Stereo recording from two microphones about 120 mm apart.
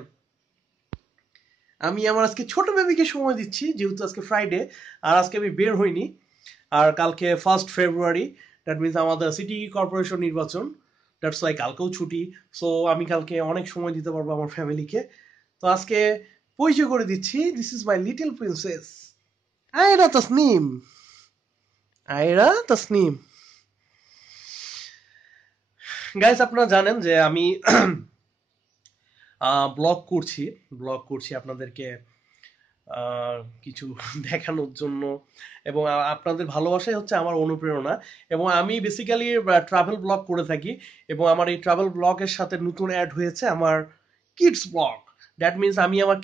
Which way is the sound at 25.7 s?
10° left (ahead or behind).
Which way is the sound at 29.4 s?
10° left (ahead or behind).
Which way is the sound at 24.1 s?
10° left (ahead or behind).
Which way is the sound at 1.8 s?
5° right (ahead or behind).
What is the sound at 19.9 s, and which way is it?
Speech, 25° right (ahead or behind).